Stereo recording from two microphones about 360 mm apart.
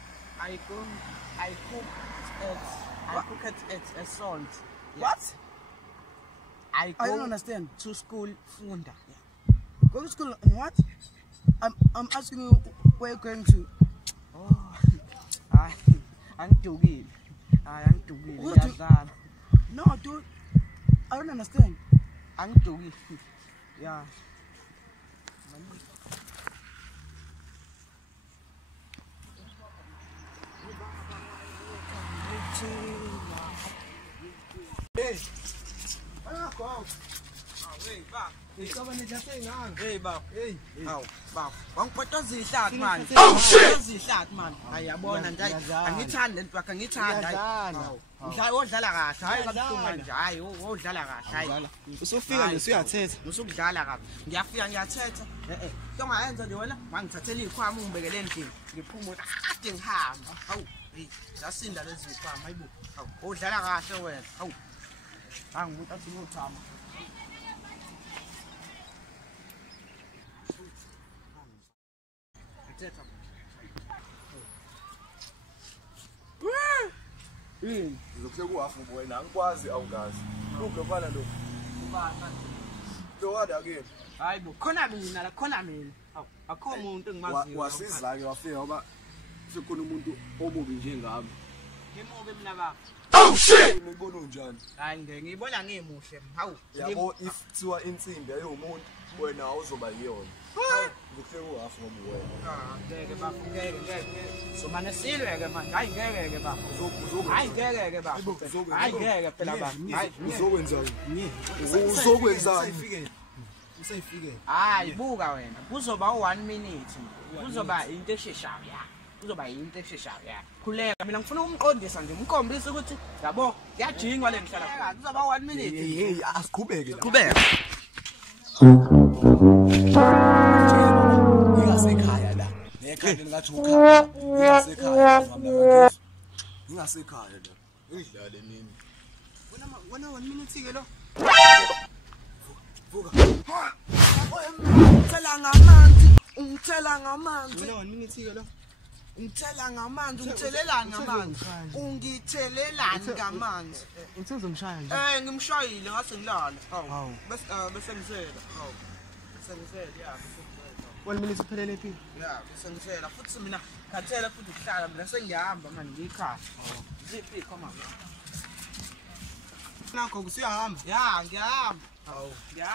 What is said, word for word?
I go, I cook it, I what? cook it at a salt. Yeah. What? I, I don't understand. To school, funda. Yeah. Go to school and what? I'm, I'm asking you where you're going to. Oh, I, I'm doing. I am doing. No, dude. I don't understand. I'm doing. Yeah. Hey, ah, go. Ah, hey, back. Hey, come on, just say now. Hey, back. Hey, how? Back. One photo is that man. Oh shit! Is that man? I am born and die. And it's hand and back and it's hand. I was Zalaga. I got two man. I was Zalaga. So feel you see a test. You should Zalaga. You have to your test. Come on, answer the one. One to tell you, come on, big anything. You put more acting harm. Oh, that's in that is my book. Oh, Zalaga. So well. Oh. I'm without no time. Hey, look at what I'm going on. Quasi out, guys. Look at what I do. So what again? I do. Konami, not a Konami. A common thing. What's this like your fear about the Konumuntu Omo Bijinga? Oh shit! We go to John. And then you want to name him. How? Yeah, if you are insane, there you won't. We're now also by you. Look at what I'm going. Ah, there you go. So, man, see you again, man. I get it about. I get it about. I get it about. I so wins on. So wins on. Say figure. Ah, you book away. Who's about one minute? Who's about in the shisha? Yeah. Who's about in the shisha? Yeah. Kule, I mean, I'm from all this and you come this good. Dabo, yeah, chewing while I'm shut up. It's about one minute. Yeah, yeah, ask Kubek. Kubek. You are sick, Hayada. They can't let you come. You are sick, Hayada. You are sick, Hayada. When I one minute, you know. Telling a man, telling a man, one minute, you know. Telling a man, telling a man, ungi telling a man. Until some shine. I'm shy, that's a lot. Oh, but uh, but some said, oh, some said, yeah. One minute to put anything. Yeah, some said, I put some in a I tell her put the car, I'm saying, yeah, but man, you can't. Zip it, come on. Now, go see, yeah, yeah. Oh, yeah.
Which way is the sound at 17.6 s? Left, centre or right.
Centre.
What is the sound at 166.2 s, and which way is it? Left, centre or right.
Speech, centre.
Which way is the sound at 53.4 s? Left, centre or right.
Centre.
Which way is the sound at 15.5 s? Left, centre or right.
Centre.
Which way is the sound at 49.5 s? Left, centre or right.
Centre.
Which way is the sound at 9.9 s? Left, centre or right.
Centre.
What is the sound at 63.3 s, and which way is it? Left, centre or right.
Speech, centre.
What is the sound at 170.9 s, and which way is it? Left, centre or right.
Speech, centre.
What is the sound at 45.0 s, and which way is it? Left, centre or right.
Speech, centre.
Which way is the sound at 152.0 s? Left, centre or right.
Centre.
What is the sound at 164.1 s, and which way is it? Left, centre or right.
Speech, centre.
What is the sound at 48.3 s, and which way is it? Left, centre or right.
Speech, centre.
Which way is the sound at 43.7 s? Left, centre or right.
Centre.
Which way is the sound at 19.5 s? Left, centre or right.
Centre.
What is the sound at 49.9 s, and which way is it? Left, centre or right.
Speech, centre.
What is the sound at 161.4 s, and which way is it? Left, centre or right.
Speech, left.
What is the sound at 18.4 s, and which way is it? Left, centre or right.
Speech, centre.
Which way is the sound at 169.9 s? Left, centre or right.
Centre.